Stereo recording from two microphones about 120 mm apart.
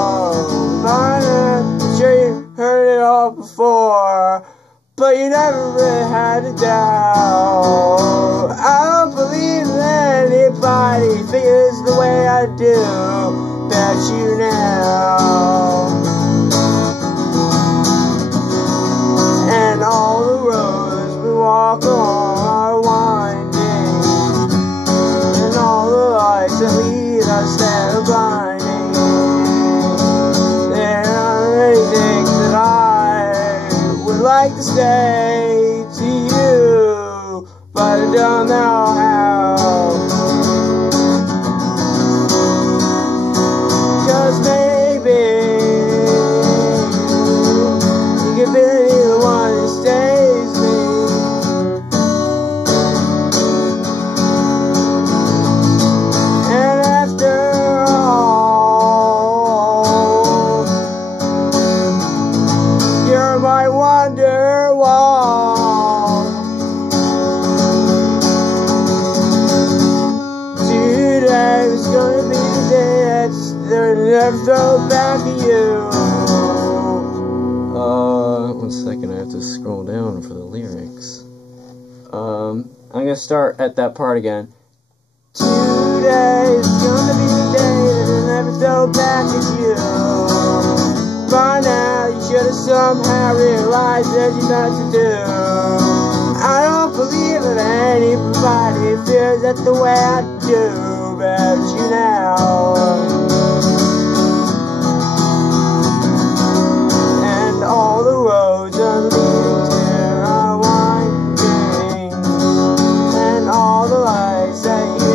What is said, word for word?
Oh, I'm sure you heard it all before, but you never really had a doubt. I don't believe that anybody feels the way I do about you now. And all the roads we walk on are winding, and all the lights that lead us that are blinding. There are many things that I would like to say to you, but I don't know how. Cause maybe you could be the one who stays me. And after all, you're my wonder wall. Today was gonna be the day that they'll never throw back at you. Uh, one second, I have to scroll down for the lyrics. Um, I'm gonna start at that part again. Today is gonna be the day that they'll never throw back at you. By now, you should have somehow realized that you know what to do. I don't believe that anybody feels that the way I do about you now. And all the roads are leading to are winding, and all the lights that you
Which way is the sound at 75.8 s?
25° left (ahead or behind).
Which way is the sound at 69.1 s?
25° left (ahead or behind).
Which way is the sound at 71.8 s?
25° left (ahead or behind).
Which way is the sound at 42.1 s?
25° left (ahead or behind).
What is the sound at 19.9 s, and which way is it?
Music, 25° left (ahead or behind).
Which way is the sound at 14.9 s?
25° left (ahead or behind).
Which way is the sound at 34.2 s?
5° right (ahead or behind).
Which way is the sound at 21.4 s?
Centre (ahead or behind).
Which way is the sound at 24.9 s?
25° left (ahead or behind).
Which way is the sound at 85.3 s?
25° left (ahead or behind).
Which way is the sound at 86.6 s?
25° left (ahead or behind).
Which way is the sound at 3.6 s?
5° right (ahead or behind).